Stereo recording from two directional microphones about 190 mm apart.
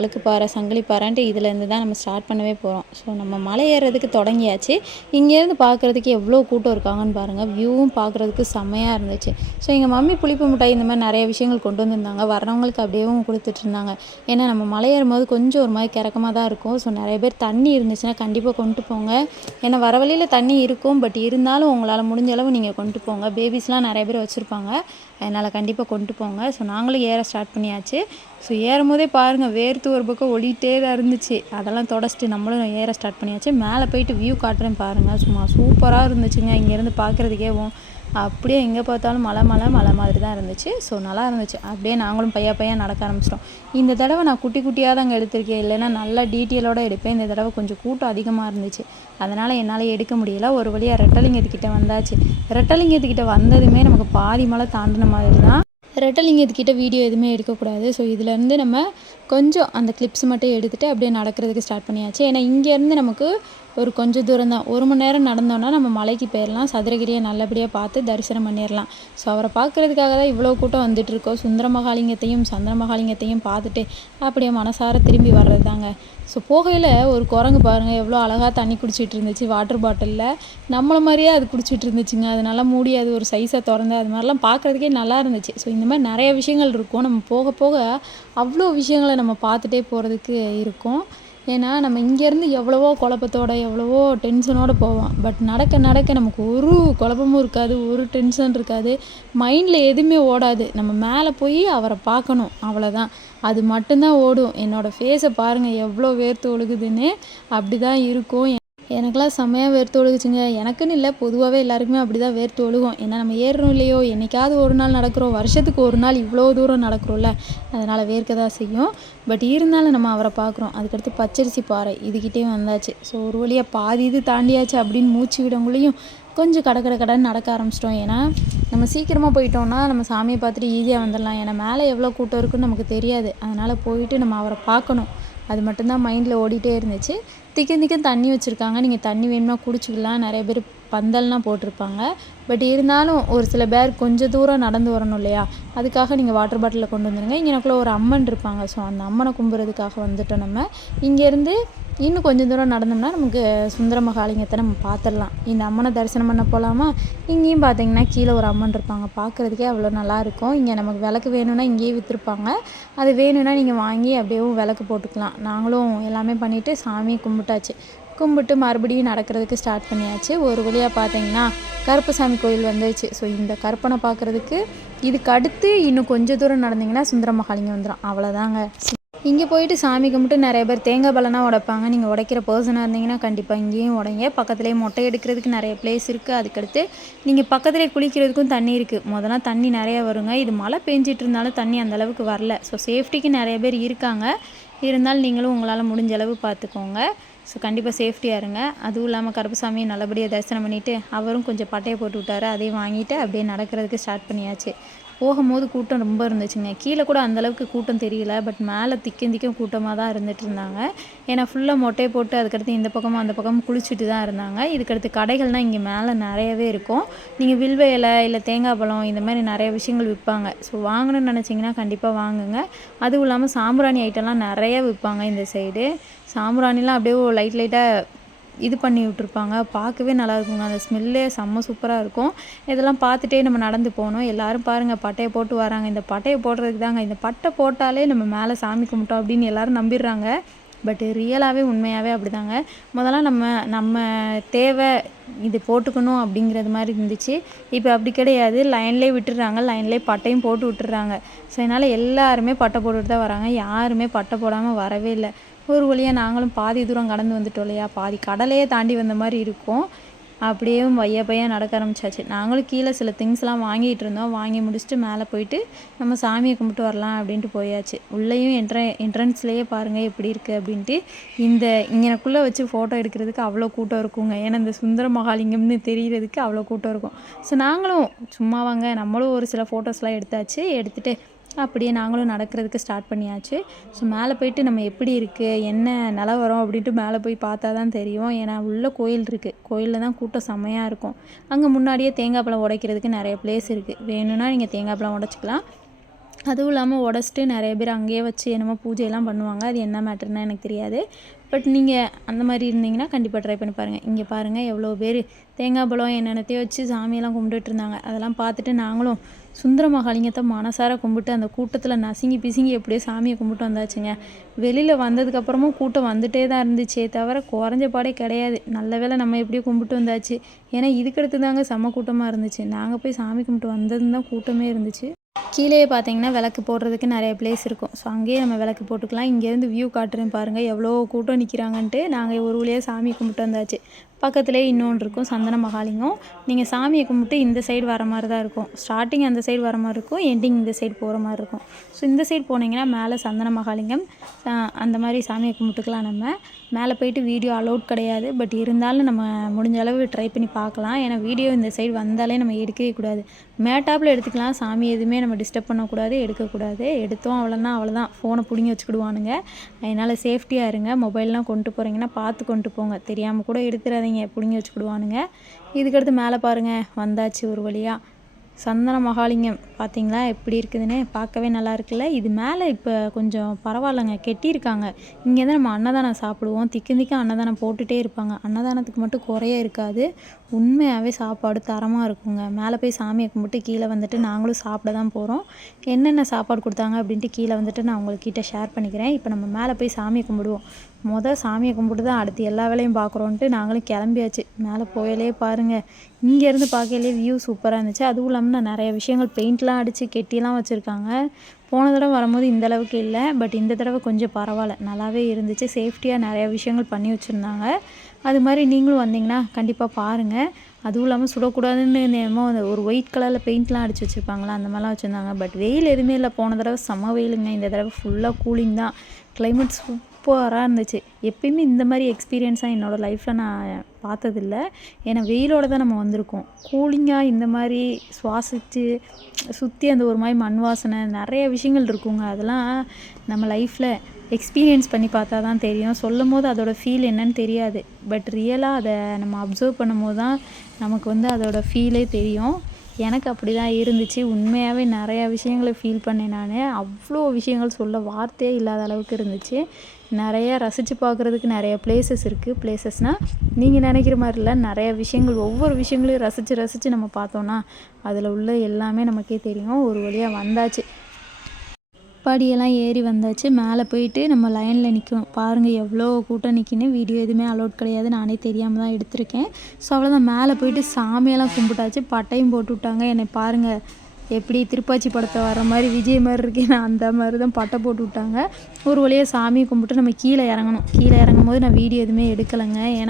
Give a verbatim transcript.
அழுக்கு பாறை சங்கிலி பாறைன்ட்டு இதுலேருந்து தான் நம்ம ஸ்டார்ட் பண்ணவே போகிறோம். ஸோ நம்ம மலை ஏறுறதுக்கு தொடங்கியாச்சு. இங்கேருந்து பார்க்குறதுக்கு எவ்வளோ கூட்டம் இருக்காங்கன்னு பாருங்கள். வியூவும் பார்க்குறதுக்கு செம்மையாக இருந்துச்சு. ஸோ எங்கள் மம்மி புளிப்பு மிட்டாய் இந்த மாதிரி நிறைய விஷயங்கள் கொண்டு வந்திருந்தாங்க. வரவங்களுக்கு அப்படியேவும் கொடுத்துட்டு இருந்தாங்க. ஏன்னா நம்ம மலை ஏறும்போது கொஞ்சம் ஒரு மாதிரி கிறக்கமாக தான் இருக்கும். ஸோ நிறைய பேர் தண்ணி இருந்துச்சுன்னா கண்டிப்பாக கொண்டு போங்க. ஏன்னா வர வழியில் தண்ணி இருக்கும், பட் இருந்தாலும் உங்களால் முடிஞ்ச அளவு நீங்கள் கொண்டு போங்க. பேபிஸ்லாம் நிறைய பேர் வச்சுருப்பாங்க, அதனால் கண்டிப்பாக கொண்டு போங்க. ஸோ நாங்களும் ஏற ஸ்டார்ட் பண்ணியாச்சு. ஸோ ஏறும் போதே பாருங்கள் வேர்த்து ஒரு பக்கம் ஒளிகிட்டே தான் இருந்துச்சு. அதெல்லாம் தொடச்சிட்டு நம்மளும் ஏற ஸ்டார்ட் பண்ணியாச்சு. மேலே போயிட்டு வியூ காட்டுறேன் பாருங்கள். சும்மா சூப்பராக இருந்துச்சுங்க. இங்கேருந்து பார்க்குறதுக்கேவும் அப்படியே எங்கே பார்த்தாலும் மலை மலை மலை மாதிரி தான் இருந்துச்சு. ஸோ நல்லா இருந்துச்சு. அப்படியே நாங்களும் பையா பையா நடக்க ஆரம்பிச்சிட்டோம். இந்த தடவை நான் குட்டி குட்டியாக தான் அங்கே எடுத்திருக்கேன், இல்லைன்னா நல்லா டீட்டெயிலோடு எடுப்பேன். இந்த தடவை கொஞ்சம் கூட்டம் அதிகமாக இருந்துச்சு, அதனால் என்னால் எடுக்க முடியல. ஒரு வழியாக ரெட்டலிங்கத்துக்கிட்ட வந்தாச்சு. ரெட்டலிங்கத்துக்கிட்ட வந்ததுமே நமக்கு பாதி மலை தாண்டின மாதிரி தான். ரெட்டலிங்கத்துக்கிட்ட வீடியோ எதுவுமே எடுக்கக்கூடாது. ஸோ இதுலேருந்து நம்ம கொஞ்சம் அந்த கிளிப்ஸ் மட்டும் எடுத்துகிட்டு அப்படியே நடக்கிறதுக்கு ஸ்டார்ட் பண்ணியாச்சு. ஏன்னா இங்கேருந்து நமக்கு ஒரு கொஞ்சம் தூரம் தான், ஒரு மணி நேரம் நடந்தோன்னா நம்ம மலைக்கு போயிடலாம். சதுரகிரியை நல்லபடியாக பார்த்து தரிசனம் பண்ணிடலாம். ஸோ அவரை பார்க்குறதுக்காக தான் இவ்வளோ கூட்டம் வந்துட்டுருக்கோம். சுந்தரமகாலிங்கத்தையும் சந்திரமகாலிங்கத்தையும் பார்த்துட்டு அப்படியே மனசார திரும்பி வர்றது தாங்க. ஸோ போகையில் ஒரு குரங்கு பாருங்கள் எவ்வளோ அழகாக தண்ணி குடிச்சிட்டு இருந்துச்சு வாட்டர் பாட்டிலில். நம்மளை மாதிரியே அது குடிச்சிட்டு இருந்துச்சுங்க. அதனால மூடி அது ஒரு சைஸாக திறந்து அது மாதிரிலாம் பார்க்குறதுக்கே நல்லா இருந்துச்சு. ஸோ இந்த மாதிரி நிறைய விஷயங்கள் இருக்கும். நம்ம போக போக அவ்வளோ விஷயங்களை நம்ம பார்த்துட்டே போகிறதுக்கு இருக்கும். ஏன்னா நம்ம இங்கேருந்து எவ்வளவோ குழப்பத்தோட எவ்வளவோ டென்ஷனோடு போவோம், பட் நடக்க நடக்க நமக்கு ஒரு குழப்பமும் இருக்காது, ஒரு டென்ஷன் இருக்காது, மைண்டில் எதுவுமே ஓடாது. நம்ம மேலே போய் அவரை பார்க்கணும், அவ்வளோதான், அது மட்டும்தான் ஓடும். என்னோடய ஃபேஸை பாருங்கள் எவ்வளோ வேர்த்து ஒழுகுதுன்னு. அப்படி தான் இருக்கும். எனக்கெல்லாம் செம்மையாக வேர்த்து ஒழுகுச்சுங்க. எனக்குன்னு இல்லை, பொதுவாகவே எல்லாருக்குமே அப்படி தான் வேர்த்து ஒழுகும். ஏன்னா நம்ம ஏறணும் இல்லையோ, என்றைக்காவது ஒரு நாள் நடக்கிறோம், வருஷத்துக்கு ஒரு நாள் இவ்வளோ தூரம் நடக்கிறோம்ல, அதனால் வேர்க்க தான் செய்யும். பட் இருந்தாலும் நம்ம அவரை பார்க்குறோம். அதுக்கடுத்து பச்சரிசி பாறை இதுக்கிட்டே வந்தாச்சு. ஸோ ஒரு வழியாக பாதி இது தாண்டியாச்சு அப்படின்னு மூச்சு விடங்குள்ளேயும் கொஞ்சம் கடை கடை கடைன்னு நடக்க ஆரம்பிச்சிட்டோம். ஏன்னா நம்ம சீக்கிரமாக போயிட்டோம்னா நம்ம சாமியை பார்த்துட்டு ஈஸியாக வந்துடலாம். ஏன்னா மேலே எவ்வளோ கூட்டம் இருக்குன்னு நமக்கு தெரியாது. அதனால் போயிட்டு நம்ம அவரை பார்க்கணும், அது மட்டும்தான் மைண்டில் ஓடிட்டே இருந்துச்சு. திக்க திக்க தண்ணி வச்சுருக்காங்க, நீங்கள் தண்ணி வேணும்னா குடிச்சிக்கலாம். நிறைய பேர் பந்தல்லாம் போட்டிருப்பாங்க. பட் இருந்தாலும் ஒரு சில பேர் கொஞ்சம் தூரம் நடந்து வரணும் இல்லையா, அதுக்காக நீங்கள் வாட்டர் பாட்டிலில் கொண்டு வந்துடுங்க. இங்கேனக்குள்ளே ஒரு அம்மன் இருப்பாங்க. ஸோ அந்த அம்மனை கும்புறதுக்காக வந்துட்டோம். நம்ம இங்கேருந்து இன்னும் கொஞ்சம் தூரம் நடந்தோம்னா நமக்கு சுந்தரமகாலிங்கத்தை நம்ம பார்த்துடலாம். இந்த அம்மனை தரிசனம் பண்ண போகலாமா? இங்கேயும் பார்த்தீங்கன்னா கீழே ஒரு அம்மன் இருப்பாங்க, பார்க்குறதுக்கே அவ்வளோ நல்லாயிருக்கும். இங்கே நமக்கு விளக்கு வேணும்னா இங்கேயே விற்றுருப்பாங்க, அது வேணும்னா நீங்கள் வாங்கி அப்படியே விளக்கு போட்டுக்கலாம். நாங்களும் எல்லாமே பண்ணிவிட்டு சாமியை கும்பிட்டாச்சு. கும்பிட்டு மறுபடியும் நடக்கிறதுக்கு ஸ்டார்ட் பண்ணியாச்சு. ஒரு வழியாக பார்த்தீங்கன்னா கருப்பசாமி கோயில் வந்துருச்சு. ஸோ இந்த கருப்பனை பார்க்குறதுக்கு இதுக்கு அடுத்து இன்னும் கொஞ்சம் தூரம் நடந்தீங்கன்னா சுந்தரமகாலிங்கம் வந்துடும், அவ்வளோதாங்க. இங்கே போயிட்டு சாமி கும்பிட்டு நிறைய பேர் தேங்காய் பழனாக உடைப்பாங்க. நீங்கள் உடைக்கிற பர்சனாக இருந்தீங்கன்னா கண்டிப்பாக இங்கேயும் உடைங்க. பக்கத்துலேயே மொட்டை எடுக்கிறதுக்கு நிறைய பிளேஸ் இருக்குது. அதுக்கடுத்து நீங்கள் பக்கத்துலேயே குளிக்கிறதுக்கும் தண்ணி இருக்குது. முதல்ல தண்ணி நிறையா வருங்க. இது மழை பெஞ்சிட்டு இருந்தாலும் தண்ணி அந்தளவுக்கு வரல. ஸோ சேஃப்டிக்கு நிறைய பேர் இருக்காங்க. இருந்தாலும் நீங்களும் உங்களால் முடிஞ்ச அளவு பார்த்துக்கோங்க. ஸோ கண்டிப்பாக சேஃப்டியாக இருங்க. அதுவும் இல்லாமல் கருப்பசாமியை நல்லபடியாக தரிசனம் பண்ணிவிட்டு அவரும் கொஞ்சம் பட்டையை போட்டு விட்டார். அதையும் வாங்கிட்டு அப்படியே நடக்கிறதுக்கு ஸ்டார்ட் பண்ணியாச்சு. போகும்போது கூட்டம் ரொம்ப இருந்துச்சுங்க. கீழே கூட அந்தளவுக்கு கூட்டம் தெரியல, பட் மேலே திக்கம் திக்கம் கூட்டமாக தான் இருந்துகிட்டு இருந்தாங்க. ஏன்னா ஃபுல்லாக மொட்டையை போட்டு அதுக்கடுத்து இந்த பக்கமும் அந்த பக்கமும் குளிச்சுட்டு தான் இருந்தாங்க. இதுக்கடுத்து கடைகள்னால் இங்கே மேலே நிறையவே இருக்கும். நீங்கள் வில்வ இலை இல்லை தேங்காய் பழம் இந்த மாதிரி நிறைய விஷயங்கள் விற்பாங்க. ஸோ வாங்கணும்னு நினச்சிங்கன்னா கண்டிப்பாக வாங்குங்க. அதுவும் இல்லாமல் சாம்பிராணி ஐட்டம்லாம் நிறைய விற்பாங்க இந்த சைடு. சாம்பிராணிலாம் அப்படியே லைட் லைட்டாக இது பண்ணி விட்டுருப்பாங்க, பார்க்கவே நல்லா இருக்குங்க. அந்த ஸ்மெல்லே செம்ம சூப்பராக இருக்கும். இதெல்லாம் பார்த்துட்டே நம்ம நடந்து போகணும். எல்லோரும் பாருங்கள் பட்டையை போட்டு வராங்க. இந்த பட்டையை போடுறதுக்கு தாங்க, இந்த பட்டை போட்டாலே நம்ம மேலே சாமி கும்பிட்டோம் அப்படின்னு எல்லோரும் நம்பிடுறாங்க. பட் ரியலாகவே உண்மையாகவே அப்படி தாங்க. முதல்ல நம்ம நம்ம தேவை இது போட்டுக்கணும் அப்படிங்கிறது மாதிரி இருந்துச்சு. இப்போ அப்படி கிடையாது, லைன்லேயே விட்டுடுறாங்க, லைன்லேயே பட்டையும் போட்டு விட்டுறாங்க. ஸோ அதனால் எல்லாருமே பட்டை போட்டுட்டு தான் வராங்க, யாருமே பட்டை போடாமல் வரவே இல்லை. ஒரு வழியாக நாங்களும் பாதி தூரம் கடந்து வந்துட்டோம் இல்லையா, பாதி கடலையே தாண்டி வந்த மாதிரி இருக்கும். அப்படியே பைய பைய நடக்க ஆரம்பிச்சாச்சு. நாங்களும் கீழே சில திங்ஸ்லாம் வாங்கிட்டு இருந்தோம், வாங்கி முடிச்சுட்டு மேலே போயிட்டு நம்ம சாமியை கும்பிட்டு வரலாம் அப்படின்ட்டு போயாச்சு. உள்ளேயும் என்ட்ர என்ட்ரன்ஸ்லேயே பாருங்கள் எப்படி இருக்குது அப்படின்ட்டு. இந்த இங்கனக்குள்ளே வச்சு ஃபோட்டோ எடுக்கிறதுக்கு அவ்வளோ கூட்டம் இருக்குங்க, ஏன்னா இந்த சுந்தர மகாலிங்கம்னு தெரிகிறதுக்கு அவ்வளோ கூட்டம் இருக்கும். ஸோ நாங்களும் சும்மா வாங்க நம்மளும் ஒரு சில ஃபோட்டோஸ்லாம் எடுத்தாச்சு. எடுத்துகிட்டு அப்படியே நாங்களும் நடக்கிறதுக்கு ஸ்டார்ட் பண்ணியாச்சு. ஸோ மேலே போயிட்டு நம்ம எப்படி இருக்குது என்ன நிலவரம் அப்படின்ட்டு மேலே போய் பார்த்தா தான் தெரியும். ஏன்னா உள்ள கோயில் இருக்குது, கோயிலில் தான் கூட்டம் செம்மையாக இருக்கும். அங்கே முன்னாடியே தேங்காய் பழம் உடைக்கிறதுக்கு நிறைய பிளேஸ் இருக்குது, வேணும்னா நீங்கள் தேங்காய் பழம் உடைச்சிக்கலாம். அதுவும் இல்லாமல் உடச்சிட்டு நிறைய பேர் அங்கேயே வச்சு என்னமோ பூஜையெல்லாம் பண்ணுவாங்க, அது என்ன மேட்டர்னா எனக்கு தெரியாது. பட் நீங்கள் அந்த மாதிரி இருந்தீங்கன்னா கண்டிப்பாக ட்ரை பண்ணி பாருங்கள். இங்கே பாருங்கள் எவ்வளோ பேர் தேங்காய் பழம் என்னென்னத்தையும் வச்சு சாமியெல்லாம் கும்பிட்டுட்டு இருந்தாங்க. அதெல்லாம் பார்த்துட்டு நாங்களும் சுந்தர மகாலிங்கத்தை மனசார கும்பிட்டு அந்த கூட்டத்தில் நசுங்கி பிசுங்கி எப்படியோ சாமியை கும்பிட்டு வந்தாச்சுங்க. வெளியில் வந்ததுக்கப்புறமும் கூட்டம் வந்துகிட்டே தான் இருந்துச்சே தவிர குறைஞ்ச பாடே கிடையாது. நல்ல வேளை நம்ம எப்படியோ கும்பிட்டு வந்தாச்சு, ஏன்னா இதுக்கடுத்து தாங்க செம்ம கூட்டமாக இருந்துச்சு. நாங்கள் போய் சாமி கும்பிட்டு வந்ததுன்னு தான் கூட்டமே இருந்துச்சு. கீழே பார்த்தீங்கன்னா விளக்கு போடுறதுக்கு நிறைய பிளேஸ் இருக்கும், ஸோ அங்கேயே நம்ம விளக்கு போட்டுக்கலாம். இங்கேருந்து வியூ காட்டுறேன் பாருங்கள் எவ்வளோ கூட்டம் நிற்கிறாங்கன்ட்டு. நாங்கள் ஒரு வழியாக சாமி கும்பிட்டு வந்தாச்சு. பக்கத்துலேயே இன்னொன்று இருக்கும் சந்தன மகாலிங்கம். நீங்கள் சாமியை கும்பிட்டு இந்த சைடு வர மாதிரி தான் இருக்கும், ஸ்டார்டிங் அந்த சைடு வர மாதிரி இருக்கும், எண்டிங் இந்த சைடு போகிற மாதிரி இருக்கும். ஸோ இந்த சைடு போனீங்கன்னா மேலே சந்தன மகாலிங்கம் அந்த மாதிரி சாமியை கும்பிட்டுக்கலாம். நம்ம மேலே போயிட்டு வீடியோ அலோட் கிடையாது, பட் இருந்தாலும் நம்ம முடிஞ்ச அளவு ட்ரை பண்ணி பார்க்கலாம். ஏன்னா வீடியோ இந்த சைடு வந்தாலே நம்ம எடுக்கவே கூடாது, மேட்டாப்பில் எடுத்துக்கலாம். சாமி எதுவுமே நம்ம டிஸ்டர்ப் பண்ணக்கூடாது, எடுக்கக்கூடாது. எடுத்தோம் அவ்வளோதான் அவ்வளோதான் ஃபோனை பிடிங்கி வச்சுக்கிடுவானுங்க. அதனால் சேஃப்டியாக இருங்க. மொபைல்லாம் கொண்டு போகிறீங்கன்னா பார்த்து கொண்டு போங்க, தெரியாமல் கூட எடுத்துடாதீங்க, பிடிங்கி வச்சுக்கிடுவானுங்க. இதுக்கடுத்து மேலே பாருங்கள் வந்தாச்சு ஒரு வழியாக. சந்தன மகாலிங்கம் பார்த்தீங்களா எப்படி இருக்குதுன்னு, பார்க்கவே நல்லா இருக்குல்ல. இது மேலே இப்போ கொஞ்சம் பரவாயில்லைங்க, கெட்டியிருக்காங்க. இங்கே தான் நம்ம அன்னதானம் சாப்பிடுவோம், திக்கு திக்க அன்னதானம் போட்டுகிட்டே இருப்பாங்க. அன்னதானத்துக்கு மட்டும் குறைய இருக்காது, உண்மையாகவே சாப்பாடு தரமாக இருக்குங்க. மேலே போய் சாமியை கும்பிட்டு கீழே வந்துட்டு நாங்களும் சாப்பிட தான் போகிறோம். என்னென்ன சாப்பாடு கொடுத்தாங்க அப்படின்ட்டு கீழே வந்துட்டு நான் உங்கள்கிட்ட ஷேர் பண்ணிக்கிறேன். இப்போ நம்ம மேலே போய் சாமியை கும்பிடுவோம். மொதல் சாமியை கும்பிட்டு தான் அடுத்து எல்லா வேலையும் பார்க்குறோன்ட்டு நாங்களும் கிளம்பியாச்சு. மேலே போயிலே பாருங்கள், இங்கேருந்து பார்க்கலே வியூ சூப்பராக இருந்துச்சு. அதுவும் இல்லாமல் நான் நிறைய விஷயங்கள் பெயிண்ட்லாம் அடித்து கெட்டிலாம் வச்சுருக்காங்க. போன தடவை வரும்போது இந்த அளவுக்கு இல்லை, பட் இந்த தடவை கொஞ்சம் பரவாயில்ல, நல்லாவே இருந்துச்சு. சேஃப்டியாக நிறைய விஷயங்கள் பண்ணி வச்சுருந்தாங்க. அது மாதிரி நீங்களும் வந்தீங்கன்னா கண்டிப்பாக பாருங்கள். அதுவும் இல்லாமல் சுடக்கூடாதுன்னு நேரமோ அந்த ஒரு ஒயிட் கலரில் பெயிண்ட்லாம் அடித்து வச்சுருப்பாங்களா, அந்த மாதிரிலாம் வச்சுருந்தாங்க. பட் வெயில் எதுவுமே இல்லை, போன தடவை செம்ம வெயிலுங்க. இந்த தடவை ஃபுல்லாக கூலிங் தான், கிளைமேட் சூப்பராக இருந்துச்சு. எப்பயுமே இந்த மாதிரி எக்ஸ்பீரியன்ஸாக என்னோடய லைஃப்பில் நான் பார்த்ததில்ல. ஏன்னா வெயிலோடு தான் நம்ம வந்திருக்கோம். கூலிங்காக இந்த மாதிரி சுவாசித்து சுற்றி அந்த ஒரு மாதிரி மண் வாசனை நிறைய விஷயங்கள் இருக்குங்க. அதெல்லாம் நம்ம லைஃப்பில் எக்ஸ்பீரியன்ஸ் பண்ணி பார்த்தா தான் தெரியும். சொல்லும் போது அதோடய ஃபீல் என்னன்னு தெரியாது, பட் ரியலாக அதை நம்ம அப்சர்வ் பண்ணும் போது தான் நமக்கு வந்து அதோடய ஃபீலே தெரியும். எனக்கு அப்படி தான் இருந்துச்சு. உண்மையாகவே நிறையா விஷயங்களை ஃபீல் பண்ணேன் நான். அவ்வளோ விஷயங்கள் சொல்ல வார்த்தையே இல்லாத அளவுக்கு இருந்துச்சு. நிறையா ரசித்து பார்க்குறதுக்கு நிறைய பிளேசஸ் இருக்குது. பிளேசஸ்னால் நீங்கள் நினைக்கிற மாதிரி இல்லை, நிறைய விஷயங்கள் ஒவ்வொரு விஷயங்களையும் ரசித்து ரசித்து நம்ம பார்த்தோன்னா அதில் உள்ள எல்லாமே நமக்கே தெரியும். ஒரு வழியாக வந்தாச்சு, படியெல்லாம் ஏறி வந்தாச்சு. மேலே போயிட்டு நம்ம லைனில் நிற்கணும். பாருங்கள் எவ்வளோ கூட்டம் நிற்கின்னு. வீடியோ எதுவுமே அலோட் கிடையாது, நானே தெரியாமல் தான் எடுத்திருக்கேன். ஸோ அவ்வளோதான், மேலே போயிட்டு சாமியெல்லாம் கும்பிட்டாச்சு. பட்டையும் போட்டு விட்டாங்க. என்னை பாருங்கள் எப்படி திருப்பாச்சி படத்தை வர மாதிரி விஜய் மாதிரி இருக்கேன், அந்த மாதிரி தான் பட்டை போட்டு விட்டாங்க. ஒரு வழியாக சாமியை கும்பிட்டு நம்ம கீழே இறங்கணும். கீழே இறங்கும் போது நான் வீடியோ எதுவுமே எடுக்கலைங்க, ஏன்னா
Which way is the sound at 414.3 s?
5° right (ahead or behind).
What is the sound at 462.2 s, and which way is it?
A woman's voice, 10° right (ahead or behind).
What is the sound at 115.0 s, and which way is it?
A woman's voice, 25° right (ahead or behind).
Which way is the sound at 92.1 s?
25° right (ahead or behind).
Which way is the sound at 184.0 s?
15° right (ahead or behind).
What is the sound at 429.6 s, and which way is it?
A woman's voice, 10° right (ahead or behind).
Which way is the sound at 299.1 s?
15° right (ahead or behind).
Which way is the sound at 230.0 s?
10° right (ahead or behind).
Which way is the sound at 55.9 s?
30° right (ahead or behind).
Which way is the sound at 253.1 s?
10° right (ahead or behind).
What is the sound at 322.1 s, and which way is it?
Speech, 15° right (ahead or behind).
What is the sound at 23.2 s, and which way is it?
A woman's voice, 15° right (ahead or behind).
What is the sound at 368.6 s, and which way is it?
A woman's voice, centre (ahead or behind).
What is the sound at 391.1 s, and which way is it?
A woman's voice, 10° right (ahead or behind).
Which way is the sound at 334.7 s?
Centre (ahead or behind).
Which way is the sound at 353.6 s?
5° right (ahead or behind).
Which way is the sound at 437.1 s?
5° right (ahead or behind).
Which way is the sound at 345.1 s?
10° right (ahead or behind).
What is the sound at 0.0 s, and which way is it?
A woman's voice, 25° right (ahead or behind).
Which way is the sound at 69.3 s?
25° right (ahead or behind).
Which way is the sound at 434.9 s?
10° right (ahead or behind).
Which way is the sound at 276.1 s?
10° right (ahead or behind).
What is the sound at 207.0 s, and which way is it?
Speech, 10° right (ahead or behind).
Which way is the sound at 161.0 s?
20° right (ahead or behind).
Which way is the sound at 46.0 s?
20° right (ahead or behind).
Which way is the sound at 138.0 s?
20° right (ahead or behind).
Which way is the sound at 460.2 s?
15° right (ahead or behind).